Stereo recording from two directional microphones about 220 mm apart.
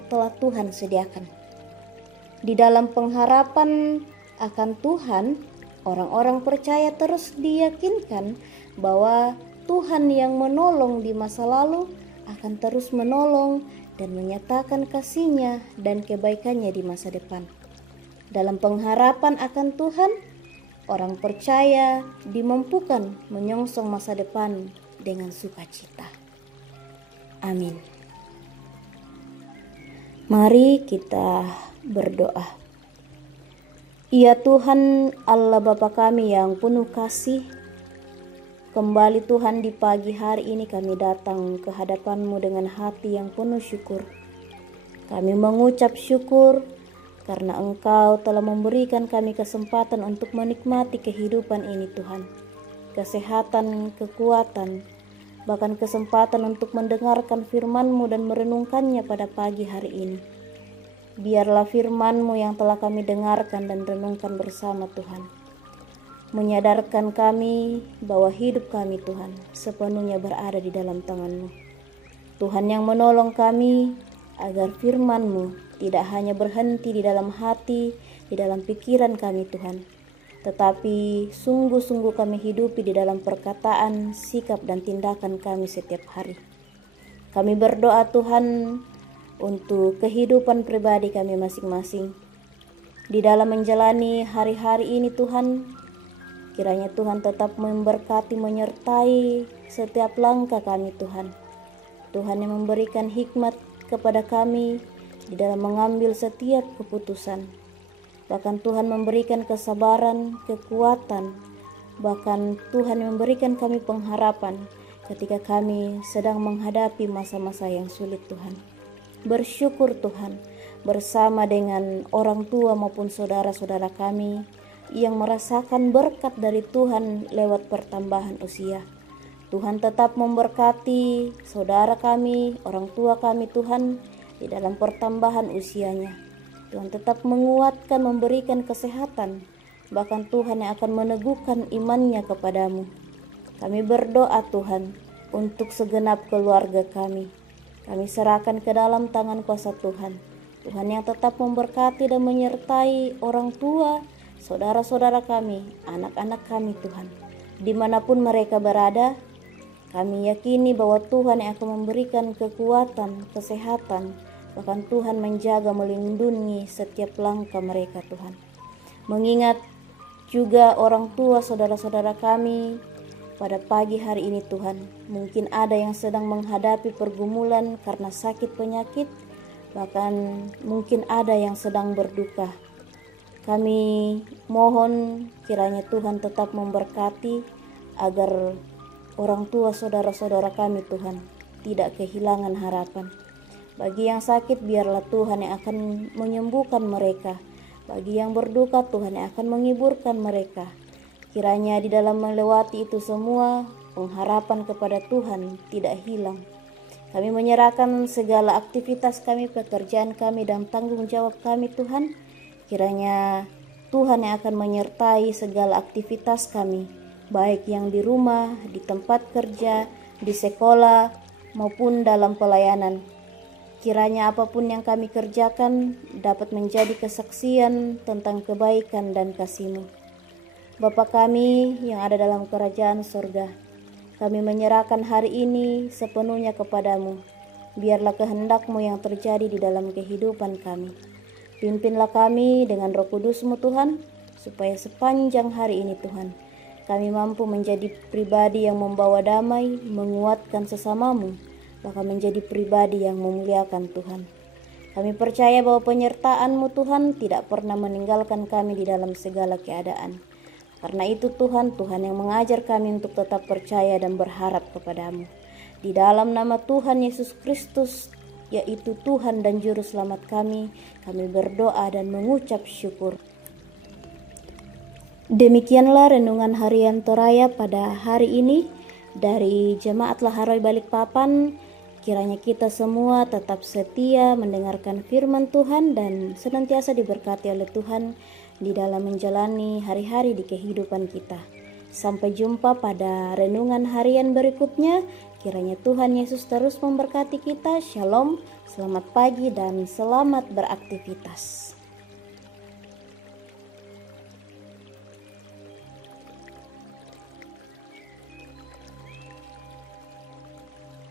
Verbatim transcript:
telah Tuhan sediakan. Di dalam pengharapan akan Tuhan, orang-orang percaya terus diyakinkan bahwa Tuhan yang menolong di masa lalu akan terus menolong dan menyatakan kasih-Nya dan kebaikan-Nya di masa depan. Dalam pengharapan akan Tuhan, orang percaya dimampukan menyongsong masa depan dengan sukacita. Amin. Mari kita berdoa. Ya Tuhan Allah Bapa kami yang penuh kasih, kembali Tuhan di pagi hari ini kami datang ke hadapan-Mu dengan hati yang penuh syukur. Kami mengucap syukur karena Engkau telah memberikan kami kesempatan untuk menikmati kehidupan ini Tuhan. Kesehatan, kekuatan, bahkan kesempatan untuk mendengarkan firman-Mu dan merenungkannya pada pagi hari ini. Biarlah firman-Mu yang telah kami dengarkan dan renungkan bersama Tuhan, menyadarkan kami bahwa hidup kami Tuhan sepenuhnya berada di dalam tangan-Mu. Tuhan yang menolong kami agar firman-Mu tidak hanya berhenti di dalam hati, di dalam pikiran kami Tuhan, tetapi sungguh-sungguh kami hidupi di dalam perkataan, sikap dan tindakan kami setiap hari. Kami berdoa Tuhan untuk kehidupan pribadi kami masing-masing. Di dalam menjalani hari-hari ini Tuhan, kiranya Tuhan tetap memberkati, menyertai setiap langkah kami Tuhan. Tuhan yang memberikan hikmat kepada kami di dalam mengambil setiap keputusan. Bahkan Tuhan memberikan kesabaran, kekuatan. Bahkan Tuhan memberikan kami pengharapan ketika kami sedang menghadapi masa-masa yang sulit Tuhan. Bersyukur Tuhan bersama dengan orang tua maupun saudara-saudara kami yang merasakan berkat dari Tuhan lewat pertambahan usia. Tuhan tetap memberkati saudara kami, orang tua kami Tuhan di dalam pertambahan usianya. Tuhan tetap menguatkan, memberikan kesehatan, bahkan Tuhan yang akan meneguhkan imannya kepadamu. Kami berdoa Tuhan untuk segenap keluarga kami. Kami serahkan ke dalam tangan kuasa Tuhan. Tuhan yang tetap memberkati dan menyertai orang tua, saudara-saudara kami, anak-anak kami Tuhan. Dimanapun mereka berada, kami yakini bahwa Tuhan yang akan memberikan kekuatan, kesehatan, bahkan Tuhan menjaga, melindungi setiap langkah mereka Tuhan. mengingat juga orang tua saudara-saudara kami pada pagi hari ini Tuhan. Mungkin ada yang sedang menghadapi pergumulan karena sakit penyakit, bahkan mungkin ada yang sedang berduka. Kami mohon kiranya Tuhan tetap memberkati agar orang tua saudara-saudara kami Tuhan tidak kehilangan harapan. Bagi yang sakit biarlah Tuhan yang akan menyembuhkan mereka. Bagi yang berduka Tuhan yang akan menghiburkan mereka. Kiranya di dalam melewati itu semua pengharapan kepada Tuhan tidak hilang. Kami menyerahkan segala aktivitas kami, pekerjaan kami dan tanggung jawab kami Tuhan. Kiranya Tuhan yang akan menyertai segala aktivitas kami, baik yang di rumah, di tempat kerja, di sekolah, maupun dalam pelayanan. Kiranya apapun yang kami kerjakan dapat menjadi kesaksian tentang kebaikan dan kasih-Mu. Bapa kami yang ada dalam kerajaan surga, kami menyerahkan hari ini sepenuhnya kepada-Mu. Biarlah kehendak-Mu yang terjadi di dalam kehidupan kami. Pimpinlah kami dengan Roh Kudus-Mu Tuhan, supaya sepanjang hari ini Tuhan, kami mampu menjadi pribadi yang membawa damai, menguatkan sesamamu, bahkan menjadi pribadi yang memuliakan Tuhan. Kami percaya bahwa penyertaan-Mu Tuhan tidak pernah meninggalkan kami di dalam segala keadaan. Karena itu Tuhan, Tuhan yang mengajar kami untuk tetap percaya dan berharap kepada-Mu. Di dalam nama Tuhan Yesus Kristus, yaitu Tuhan dan Juru Selamat kami, kami berdoa dan mengucap syukur. Demikianlah renungan harian Toraya pada hari ini dari Jemaat Laharoi Balikpapan. Kiranya kita semua tetap setia mendengarkan firman Tuhan dan senantiasa diberkati oleh Tuhan di dalam menjalani hari-hari di kehidupan kita. Sampai jumpa pada renungan harian berikutnya. Kiranya Tuhan Yesus terus memberkati kita. Shalom, selamat pagi dan selamat beraktivitas.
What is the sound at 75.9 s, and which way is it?
Speech, 30° right (ahead or behind).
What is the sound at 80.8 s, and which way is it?
Speech, 30° right (ahead or behind).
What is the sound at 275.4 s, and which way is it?
A woman's voice, 35° right (ahead or behind).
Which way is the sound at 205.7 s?
30° right (ahead or behind).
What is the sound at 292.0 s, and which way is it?
A woman's voice, 30° right (ahead or behind).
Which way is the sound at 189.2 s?
10° right (ahead or behind).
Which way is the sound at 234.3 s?
30° right (ahead or behind).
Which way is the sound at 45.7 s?
30° right (ahead or behind).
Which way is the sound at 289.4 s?
30° right (ahead or behind).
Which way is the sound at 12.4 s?
35° right (ahead or behind).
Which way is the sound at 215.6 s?
30° right (ahead or behind).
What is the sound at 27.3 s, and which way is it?
Speech, 40° right (ahead or behind).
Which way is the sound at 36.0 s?
30° right (ahead or behind).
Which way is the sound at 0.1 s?
35° right (ahead or behind).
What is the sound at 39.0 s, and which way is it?
A woman's voice, 30° right (ahead or behind).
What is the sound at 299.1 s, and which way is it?
A woman's voice, 30° right (ahead or behind).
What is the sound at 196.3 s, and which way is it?
A woman's voice, 30° right (ahead or behind).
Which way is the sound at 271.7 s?
30° right (ahead or behind).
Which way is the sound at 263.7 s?
30° right (ahead or behind).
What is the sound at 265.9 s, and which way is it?
A woman's voice, 30° right (ahead or behind).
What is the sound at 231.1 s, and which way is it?
A woman's voice, 30° right (ahead or behind).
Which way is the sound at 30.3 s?
35° right (ahead or behind).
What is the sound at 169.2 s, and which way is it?
A woman's voice, 30° right (ahead or behind).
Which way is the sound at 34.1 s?
30° right (ahead or behind).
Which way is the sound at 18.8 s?
40° right (ahead or behind).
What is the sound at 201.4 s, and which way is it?
Speech, 30° right (ahead or behind).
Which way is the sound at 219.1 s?
30° right (ahead or behind).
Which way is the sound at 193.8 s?
30° right (ahead or behind).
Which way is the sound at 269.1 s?
30° right (ahead or behind).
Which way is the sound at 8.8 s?
20° right (ahead or behind).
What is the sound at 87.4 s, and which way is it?
Speech, 30° right (ahead or behind).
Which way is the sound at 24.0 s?
35° right (ahead or behind).